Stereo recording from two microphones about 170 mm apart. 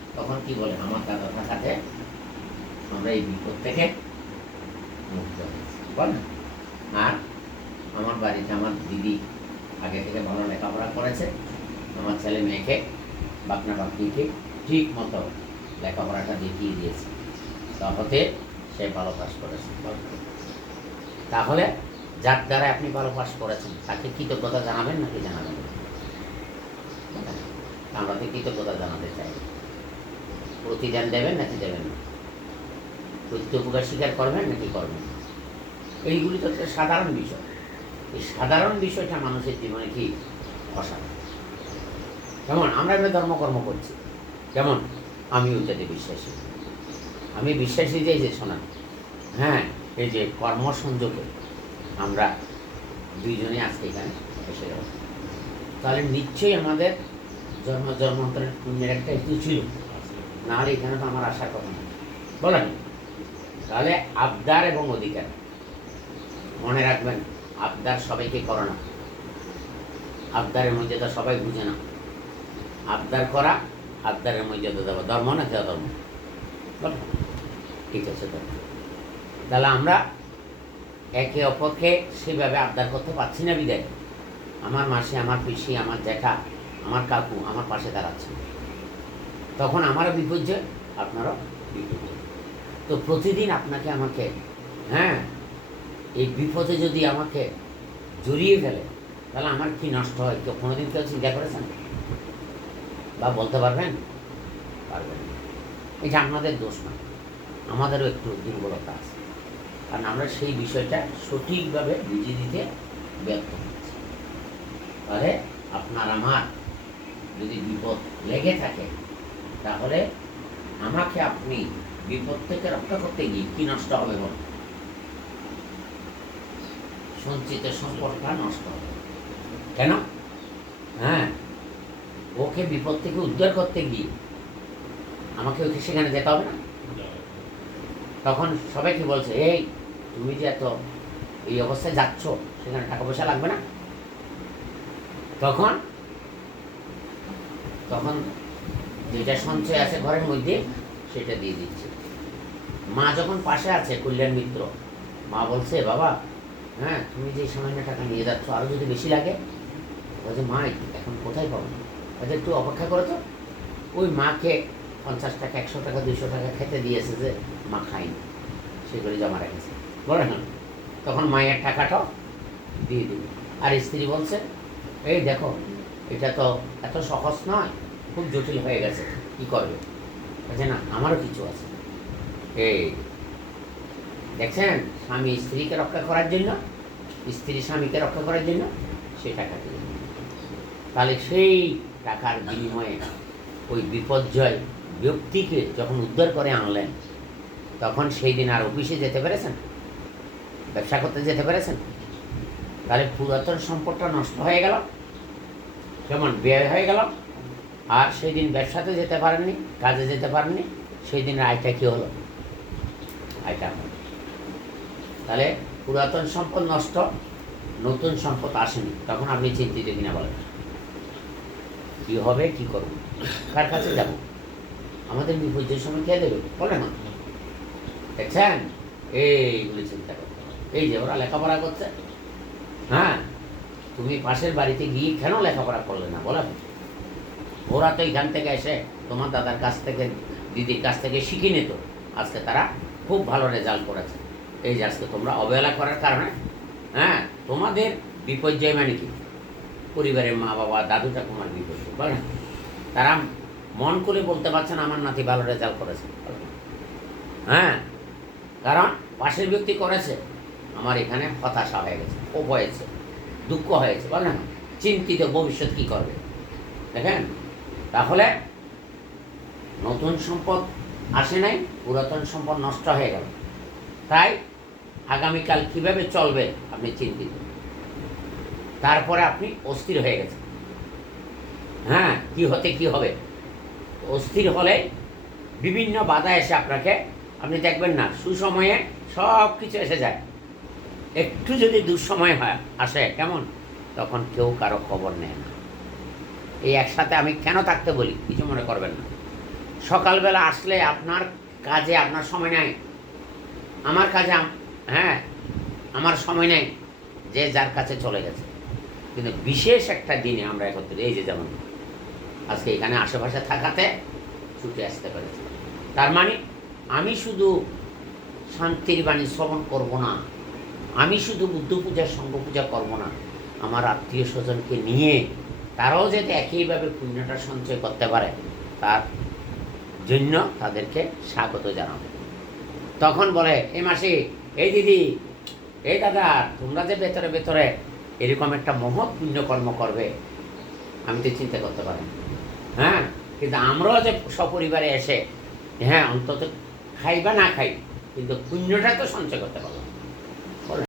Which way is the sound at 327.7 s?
20° right (ahead or behind).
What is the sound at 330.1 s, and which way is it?
Speech, 15° right (ahead or behind).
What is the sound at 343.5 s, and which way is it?
Speech, 15° right (ahead or behind).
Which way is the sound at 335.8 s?
20° right (ahead or behind).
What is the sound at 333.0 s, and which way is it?
Speech, 20° right (ahead or behind).